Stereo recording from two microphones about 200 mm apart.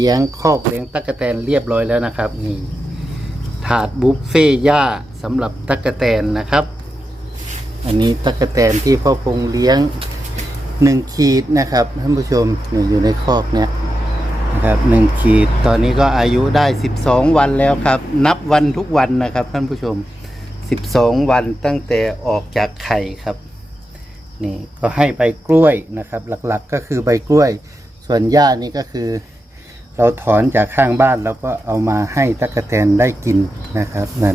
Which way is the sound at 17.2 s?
5° left (ahead or behind).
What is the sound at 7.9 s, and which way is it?
Speech, 20° right (ahead or behind).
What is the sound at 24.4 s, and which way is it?
Speech, 5° right (ahead or behind).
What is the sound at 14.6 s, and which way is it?
Speech, 10° right (ahead or behind).